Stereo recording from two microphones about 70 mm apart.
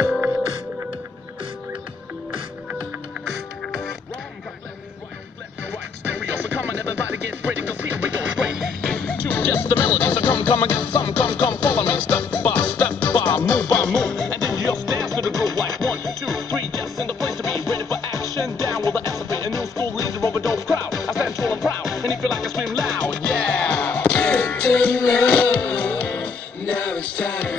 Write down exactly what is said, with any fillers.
Just the melody, so come, come and get some, come, come, follow me, step by step, by move by move, and then you just dance to the groove like one, two, three, just in the place to be, ready for action, down with the S F A, a new school leader of a dope crowd, I stand tall and proud, and if you like to scream loud, yeah! Get the love, now it's time.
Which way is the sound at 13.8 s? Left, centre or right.
Centre.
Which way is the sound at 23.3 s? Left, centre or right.
Centre.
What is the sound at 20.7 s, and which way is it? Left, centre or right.
Music, centre.